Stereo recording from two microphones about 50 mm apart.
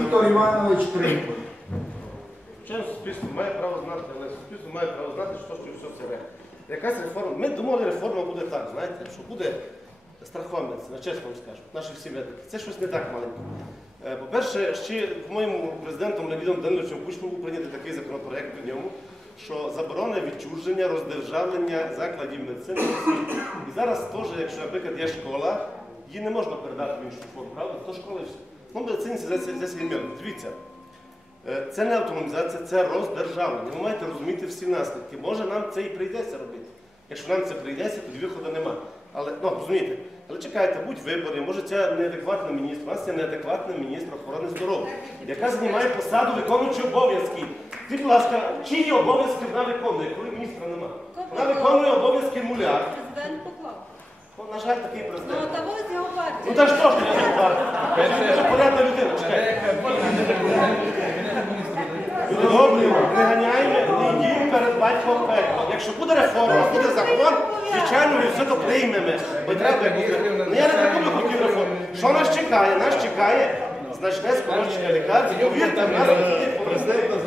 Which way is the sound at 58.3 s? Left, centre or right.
Centre.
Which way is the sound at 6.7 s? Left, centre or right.
Left.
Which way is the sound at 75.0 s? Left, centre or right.
Centre.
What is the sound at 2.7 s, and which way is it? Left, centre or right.
A man's voice, left.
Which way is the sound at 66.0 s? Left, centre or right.
Centre.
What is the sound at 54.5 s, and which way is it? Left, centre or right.
A man's voice, centre.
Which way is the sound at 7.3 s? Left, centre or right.
Left.